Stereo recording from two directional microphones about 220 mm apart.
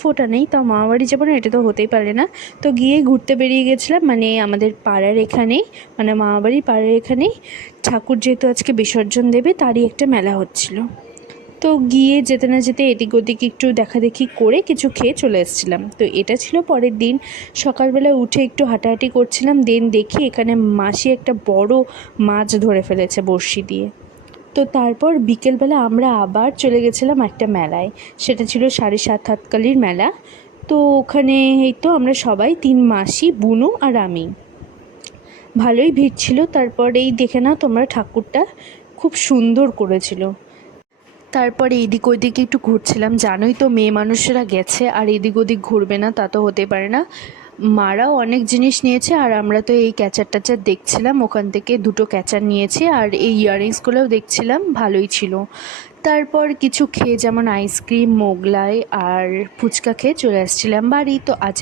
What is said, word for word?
ফোটা নেই, তাও মামা বাড়ি যাবো না এটা তো হতেই পারে না। তো গিয়ে ঘুরতে বেরিয়ে গেছিলাম, মানে আমাদের পাড়ার এখানেই, মানে মামা বাড়ির পাড়ার এখানেই ঠাকুর যেহেতু আজকে বিসর্জন দেবে তারই একটা মেলা হচ্ছিল। তো গিয়ে যেতে না যেতে এদিক ওদিক একটু দেখা দেখি করে কিছু খেয়ে চলে এসেছিলাম। তো এটা ছিল পরের দিন সকালবেলা উঠে একটু হাঁটাহাঁটি করছিলাম, দেন দেখি এখানে মাসি একটা বড় মাছ ধরে ফেলেছে বড়শি দিয়ে। তো তারপর বিকেলবেলা আমরা আবার চলে গেছিলাম একটা মেলায়, সেটা ছিল সাড়ে সাত হাতকালির মেলা। তো ওখানে এই তো আমরা সবাই তিন মাসি, বুনু আর আমি, ভালোই ভিড় ছিল। তারপর এই দেখে নাও তোমরা, ঠাকুরটা খুব সুন্দর করেছিল। তারপরে এদিক ওদিক একটু ঘুরছিলাম, জানোই তো মেয়ে মানুষেরা গেছে আর এদিক ওদিক ঘুরবে না তা তো হতে পারে না। মারাও অনেক জিনিস নিয়েছে আর আমরা তো এই ক্যাচার টাচার দেখছিলাম, ওখান থেকে দুটো ক্যাচার নিয়েছে আর এই ইয়াররিংসগুলোও দেখছিলাম, ভালোই ছিল। তারপর কিছু খেয়ে যেমন আইসক্রিম, মোগলাই আর ফুচকা খেয়ে চলে আসছিলাম বাড়ি। তো আজ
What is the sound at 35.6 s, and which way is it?
A woman's voice, 40° right (ahead or behind).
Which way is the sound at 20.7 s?
40° right (ahead or behind).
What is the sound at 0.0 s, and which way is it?
Speech, 40° right (ahead or behind).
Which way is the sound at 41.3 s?
50° right (ahead or behind).